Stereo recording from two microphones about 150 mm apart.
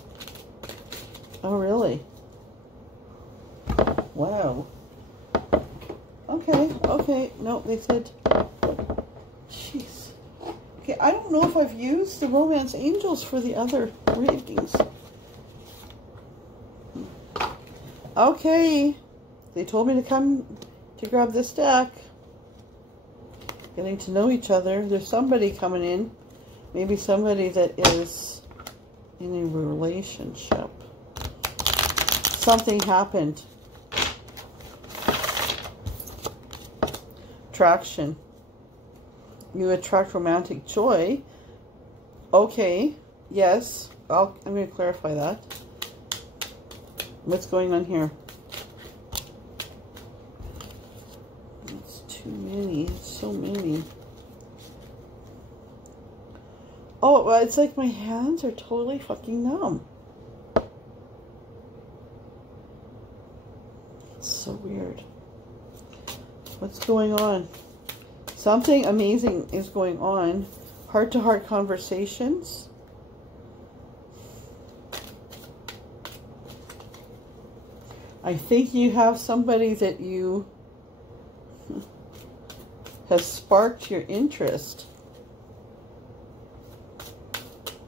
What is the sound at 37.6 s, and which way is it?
A woman's voice, 35° right (ahead or behind).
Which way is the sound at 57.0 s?
30° right (ahead or behind).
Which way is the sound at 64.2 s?
30° right (ahead or behind).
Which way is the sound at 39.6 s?
30° right (ahead or behind).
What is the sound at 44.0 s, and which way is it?
Speech, 35° right (ahead or behind).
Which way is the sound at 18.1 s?
35° right (ahead or behind).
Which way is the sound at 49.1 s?
30° right (ahead or behind).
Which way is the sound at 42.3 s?
30° right (ahead or behind).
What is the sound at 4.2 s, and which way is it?
Speech, 45° right (ahead or behind).